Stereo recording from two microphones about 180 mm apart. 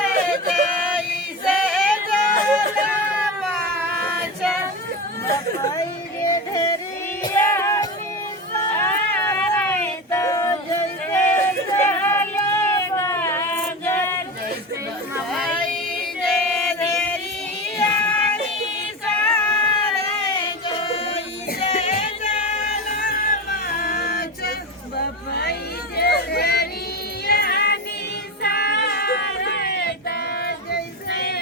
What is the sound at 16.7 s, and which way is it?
Music, 10° left (ahead or behind).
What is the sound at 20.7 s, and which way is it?
Music, 30° left (ahead or behind).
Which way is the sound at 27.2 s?
60° left (ahead or behind).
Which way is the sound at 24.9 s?
65° left (ahead or behind).